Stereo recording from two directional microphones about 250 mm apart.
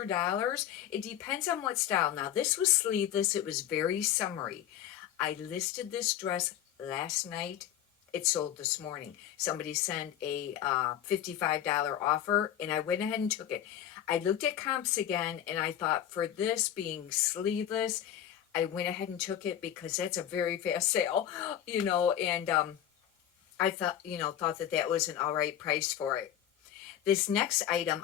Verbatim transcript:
dollars. It depends on what style. Now, this was sleeveless. It was very summery. I listed this dress last night. It sold this morning. Somebody sent a uh, fifty-five dollar offer, and I went ahead and took it. I looked at comps again, and I thought for this being sleeveless, I went ahead and took it because that's a very fast sale, you know, and um, I thought, you know, thought that that was an all right price for it. This next item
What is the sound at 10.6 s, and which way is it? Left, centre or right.
Speech, centre.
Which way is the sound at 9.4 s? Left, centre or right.
Centre.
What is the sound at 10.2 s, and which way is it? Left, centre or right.
Speech, left.